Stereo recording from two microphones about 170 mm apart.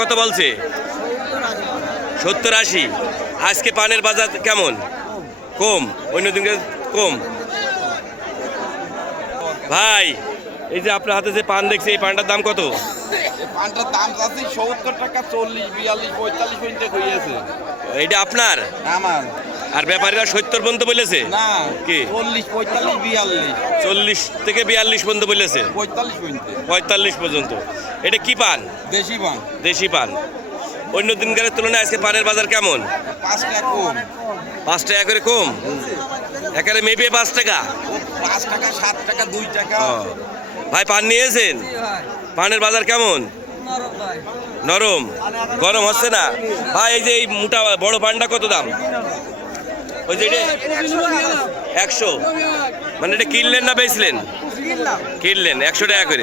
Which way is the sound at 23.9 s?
10° right (ahead or behind).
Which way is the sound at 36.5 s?
15° right (ahead or behind).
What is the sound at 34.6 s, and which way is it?
A man's voice, 15° right (ahead or behind).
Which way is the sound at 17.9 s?
15° right (ahead or behind).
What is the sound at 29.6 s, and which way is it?
A man's voice, 5° right (ahead or behind).